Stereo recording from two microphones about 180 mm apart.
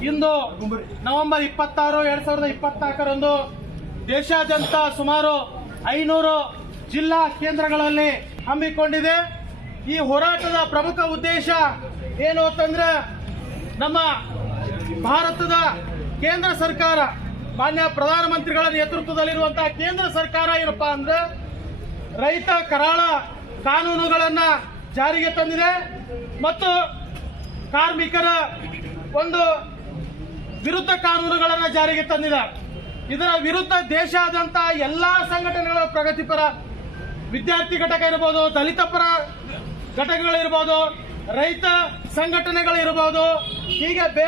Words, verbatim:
ಇಂದು November ಇಪ್ಪತ್ತಾರು ಎರಡ್ ಸಾವಿರದ ಇಪ್ಪತ್ನಾಲ್ಕರಂದು ದೇಶಾದ್ಯಂತ ಸುಮಾರು ಐನೂರು ಜಿಲ್ಲಾ ಕೇಂದ್ರಗಳಲ್ಲಿ ಹಮ್ಮಿಕೊಂಡಿದೆ. ಈ ಹೋರಾಟದ ಪ್ರಮುಖ ಉದ್ದೇಶ ಏನು ಅಂತಂದ್ರೆ, ನಮ್ಮ ಭಾರತದ ಕೇಂದ್ರ ಸರ್ಕಾರ, ಮಾನ್ಯ ಪ್ರಧಾನಮಂತ್ರಿಗಳ ನೇತೃತ್ವದಲ್ಲಿರುವಂತಹ ಕೇಂದ್ರ ಸರ್ಕಾರ ಏನಪ್ಪಾ ಅಂದ್ರೆ ರೈತ ಕರಾಳ ಕಾನೂನುಗಳನ್ನ ಜಾರಿಗೆ ತಂದಿದೆ ಮತ್ತು ಕಾರ್ಮಿಕರ ಒಂದು ವಿರುದ್ಧ ಕಾನೂನುಗಳನ್ನು ಜಾರಿಗೆ ತಂದಿದೆ. ಇದರ ವಿರುದ್ಧ ದೇಶಾದ್ಯಂತ ಎಲ್ಲಾ ಸಂಘಟನೆಗಳ ಪ್ರಗತಿಪರ ವಿದ್ಯಾರ್ಥಿ ಘಟಕ ಇರಬಹುದು, ದಲಿತ ಪರ ಘಟಕಗಳಿರ್ಬೋದು, ರೈತ ಸಂಘಟನೆಗಳಿರಬಹುದು, ಹೀಗೆ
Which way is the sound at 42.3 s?
25° left (ahead or behind).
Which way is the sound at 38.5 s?
25° left (ahead or behind).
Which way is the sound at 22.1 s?
20° left (ahead or behind).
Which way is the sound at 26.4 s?
25° left (ahead or behind).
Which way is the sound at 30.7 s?
20° left (ahead or behind).